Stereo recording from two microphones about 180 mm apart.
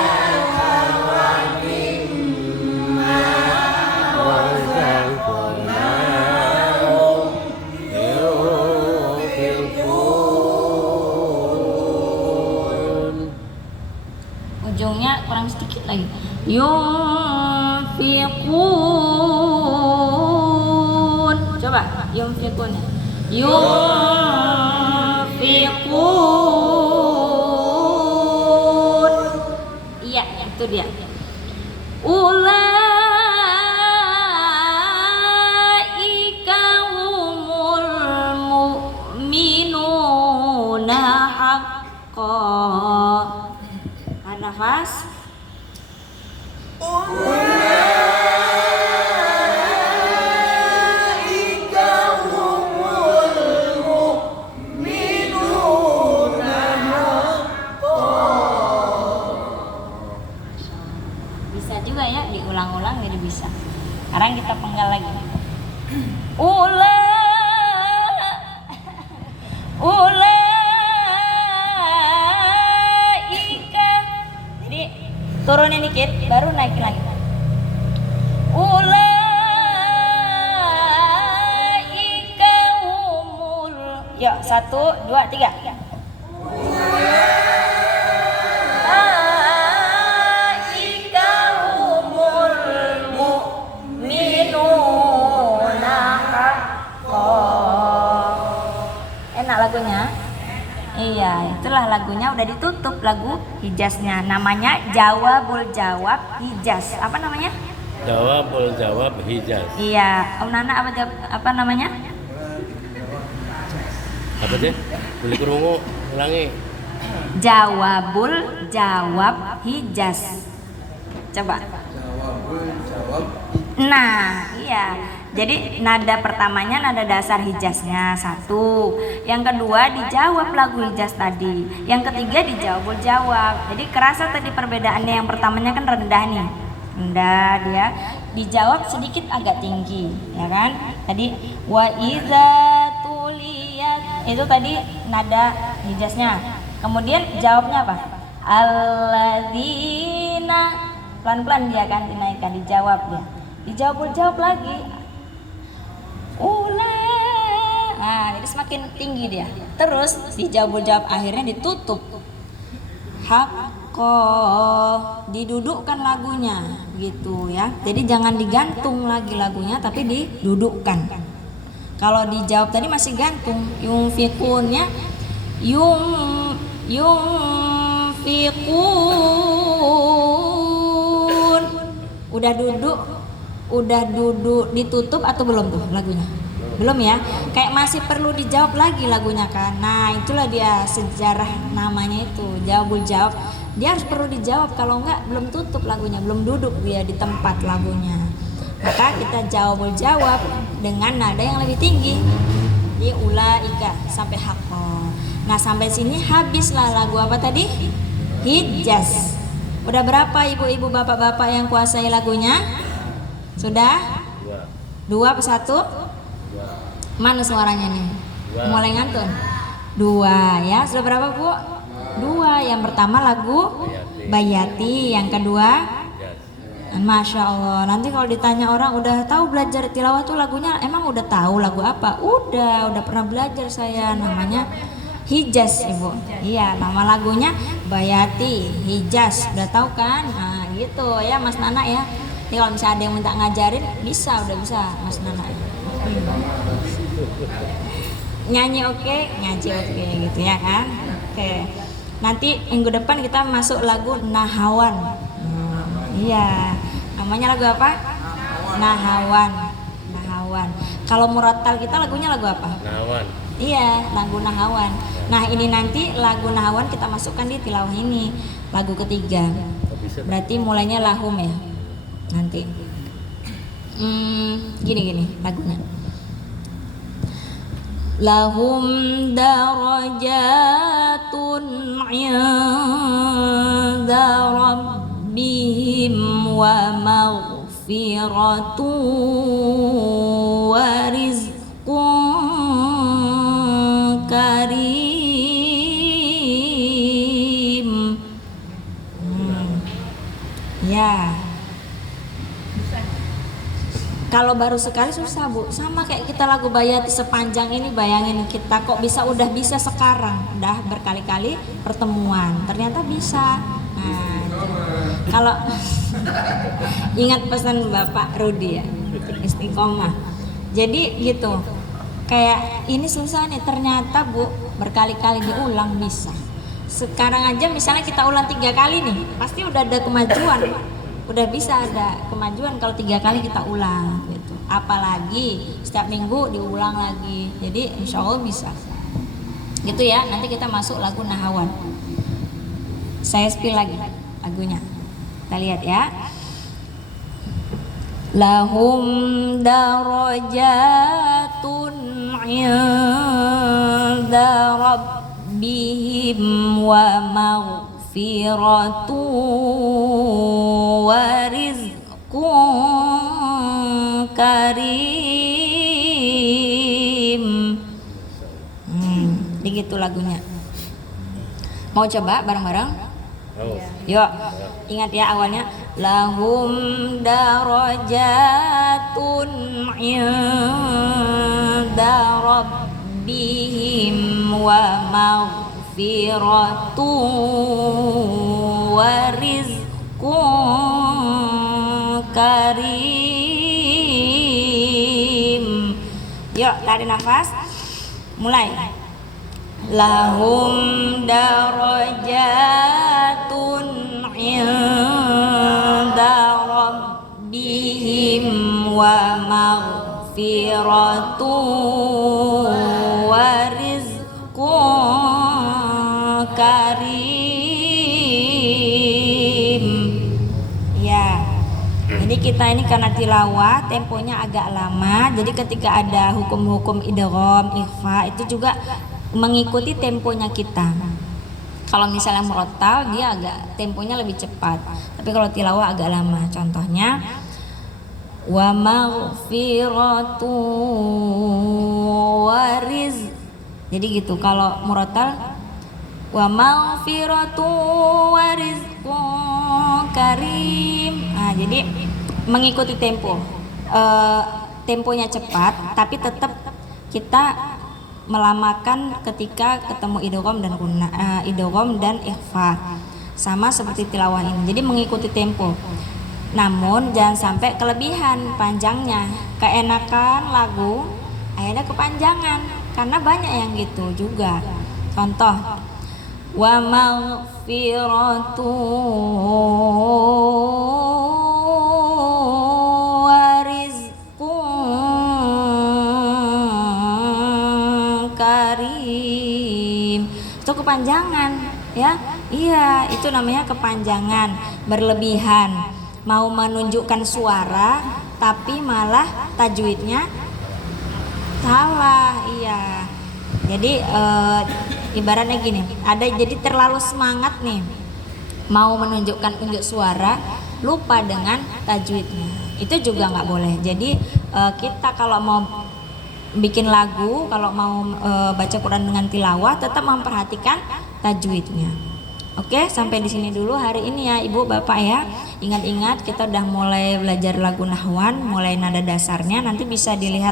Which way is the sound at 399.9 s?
45° left (ahead or behind).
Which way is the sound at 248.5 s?
60° left (ahead or behind).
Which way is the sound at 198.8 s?
55° left (ahead or behind).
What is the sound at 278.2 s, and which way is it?
Mantra, 55° left (ahead or behind).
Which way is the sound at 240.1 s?
20° left (ahead or behind).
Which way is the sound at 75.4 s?
40° left (ahead or behind).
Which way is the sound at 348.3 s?
50° left (ahead or behind).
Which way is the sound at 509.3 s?
50° left (ahead or behind).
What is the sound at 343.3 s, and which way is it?
A woman's voice, 55° left (ahead or behind).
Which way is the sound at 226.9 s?
60° left (ahead or behind).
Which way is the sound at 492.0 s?
50° left (ahead or behind).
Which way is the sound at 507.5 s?
50° left (ahead or behind).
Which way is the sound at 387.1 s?
55° left (ahead or behind).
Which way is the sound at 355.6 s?
50° left (ahead or behind).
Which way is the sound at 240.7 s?
60° left (ahead or behind).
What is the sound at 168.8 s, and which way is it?
A woman's voice, 55° left (ahead or behind).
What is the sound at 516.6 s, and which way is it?
A woman's voice, 50° left (ahead or behind).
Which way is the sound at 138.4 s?
25° left (ahead or behind).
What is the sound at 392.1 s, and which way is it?
Music, 50° left (ahead or behind).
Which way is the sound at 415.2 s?
50° left (ahead or behind).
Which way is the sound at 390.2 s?
50° left (ahead or behind).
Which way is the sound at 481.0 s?
50° left (ahead or behind).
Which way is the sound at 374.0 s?
50° left (ahead or behind).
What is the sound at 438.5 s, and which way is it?
Music, 50° left (ahead or behind).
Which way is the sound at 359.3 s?
50° left (ahead or behind).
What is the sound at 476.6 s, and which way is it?
A woman's voice, 50° left (ahead or behind).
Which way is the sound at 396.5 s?
45° left (ahead or behind).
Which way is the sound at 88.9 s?
10° left (ahead or behind).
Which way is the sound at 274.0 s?
60° left (ahead or behind).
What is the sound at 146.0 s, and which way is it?
A woman's voice, 30° left (ahead or behind).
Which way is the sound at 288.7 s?
60° left (ahead or behind).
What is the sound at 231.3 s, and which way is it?
A woman's voice, 55° left (ahead or behind).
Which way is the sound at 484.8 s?
50° left (ahead or behind).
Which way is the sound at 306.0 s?
55° left (ahead or behind).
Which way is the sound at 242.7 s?
55° left (ahead or behind).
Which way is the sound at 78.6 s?
40° left (ahead or behind).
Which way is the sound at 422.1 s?
50° left (ahead or behind).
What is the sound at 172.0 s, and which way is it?
A woman's voice, 50° left (ahead or behind).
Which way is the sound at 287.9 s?
60° left (ahead or behind).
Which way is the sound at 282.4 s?
60° left (ahead or behind).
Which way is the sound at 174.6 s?
60° left (ahead or behind).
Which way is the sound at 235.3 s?
55° left (ahead or behind).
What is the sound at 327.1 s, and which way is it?
A woman's voice, 60° left (ahead or behind).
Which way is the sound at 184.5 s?
60° left (ahead or behind).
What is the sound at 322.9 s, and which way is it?
A woman's voice, 55° left (ahead or behind).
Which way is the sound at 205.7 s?
55° left (ahead or behind).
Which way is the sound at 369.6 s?
50° left (ahead or behind).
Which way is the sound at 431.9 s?
50° left (ahead or behind).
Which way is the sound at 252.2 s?
60° left (ahead or behind).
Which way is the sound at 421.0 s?
50° left (ahead or behind).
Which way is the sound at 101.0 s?
25° left (ahead or behind).